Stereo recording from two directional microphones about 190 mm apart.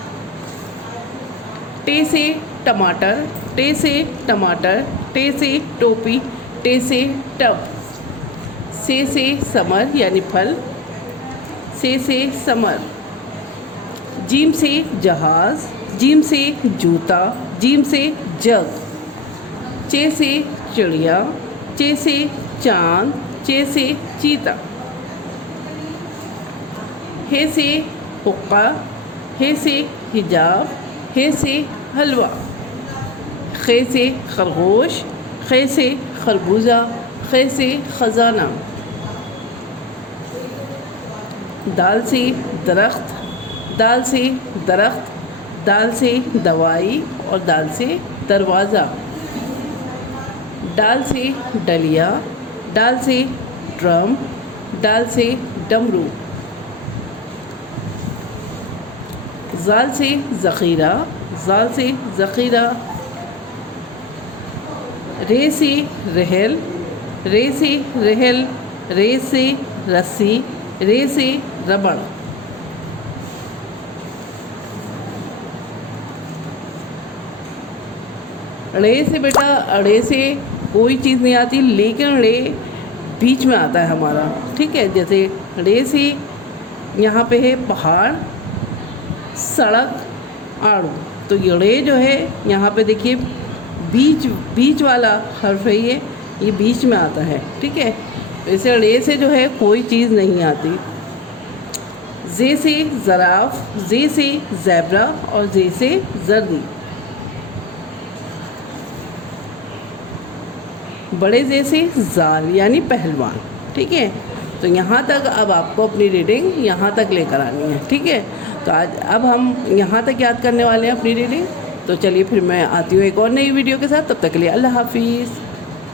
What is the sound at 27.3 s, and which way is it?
A woman's voice, 50° left (ahead or behind).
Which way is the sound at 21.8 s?
55° left (ahead or behind).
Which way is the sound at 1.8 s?
50° left (ahead or behind).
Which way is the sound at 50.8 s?
50° left (ahead or behind).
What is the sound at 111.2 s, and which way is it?
A man's voice, 50° left (ahead or behind).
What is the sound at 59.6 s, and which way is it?
A woman's voice, 50° left (ahead or behind).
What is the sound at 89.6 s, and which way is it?
A woman's voice, 55° left (ahead or behind).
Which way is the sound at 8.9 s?
50° left (ahead or behind).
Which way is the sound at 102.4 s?
55° left (ahead or behind).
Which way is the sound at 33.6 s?
50° left (ahead or behind).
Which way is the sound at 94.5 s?
55° left (ahead or behind).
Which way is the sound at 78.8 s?
50° left (ahead or behind).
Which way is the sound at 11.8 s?
55° left (ahead or behind).